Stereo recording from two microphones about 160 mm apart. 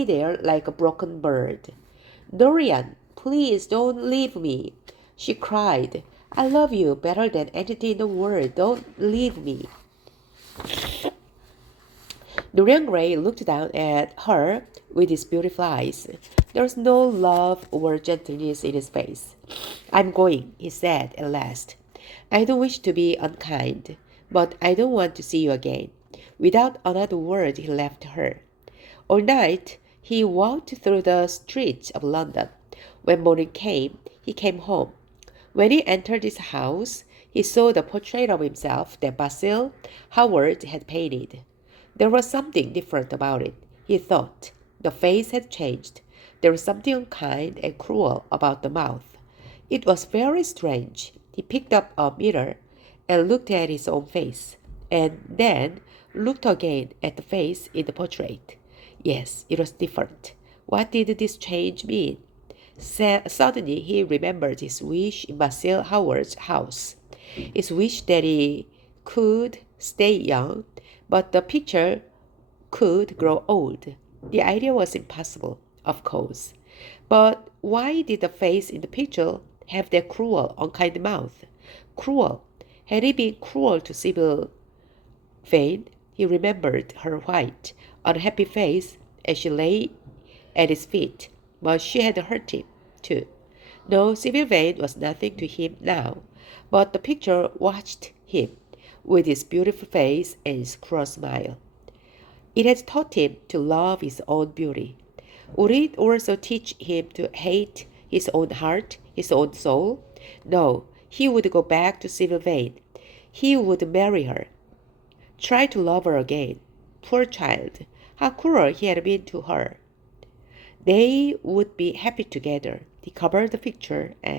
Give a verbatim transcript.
there like a broken bird. Dorian, please don't leave me, she cried. I love you better than anything in the world. Don't leave me. Dorian Gray looked down at her with his beautiful eyes. There was no love or gentleness in his face. I'm going, he said at last. I don't wish to be unkind, but I don't want to see you again. Without another word, he left her. All night, he walked through the streets of London. When morning came, he came home. When he entered his house, he saw the portrait of himself that Basil Hallward had painted. There was something different about it, he thought. The face had changed. There was something unkind and cruel about the mouth. It was very strange. He picked up a mirror and looked at his own face, and then looked again at the face in the portrait. Yes, it was different. What did this change mean? Suddenly he remembered his wish in Basil Hallward's house, his wish that he could stay young, but the picture could grow old. The idea was impossible, of course. But why did the face in the picture have that cruel, unkind mouth? Cruel. Had he been cruel to Sybil Vane? He remembered her white, unhappy face as she lay at his feet, but she had hurt him, too. No, Sybil Vane was nothing to him now, but the picture watched him with his beautiful face and his cruel smile. It had taught him to love his own beauty. Would it also teach him to hate his own heart, his own soul? No, he would go back to Sybil Vane. He would marry her. Try to love her again. Poor child, how cruel he had been to her. They would be happy together. He covered the picture and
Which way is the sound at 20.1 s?
40° right (ahead or behind).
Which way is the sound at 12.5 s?
35° right (ahead or behind).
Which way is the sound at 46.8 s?
45° right (ahead or behind).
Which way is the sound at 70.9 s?
45° right (ahead or behind).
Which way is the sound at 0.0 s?
40° right (ahead or behind).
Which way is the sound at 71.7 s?
45° right (ahead or behind).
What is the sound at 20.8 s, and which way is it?
A woman's voice, 45° right (ahead or behind).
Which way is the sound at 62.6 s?
45° right (ahead or behind).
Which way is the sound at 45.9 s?
45° right (ahead or behind).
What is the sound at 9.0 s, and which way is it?
Speech, 40° right (ahead or behind).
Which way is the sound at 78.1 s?
45° right (ahead or behind).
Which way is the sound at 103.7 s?
45° right (ahead or behind).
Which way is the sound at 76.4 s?
45° right (ahead or behind).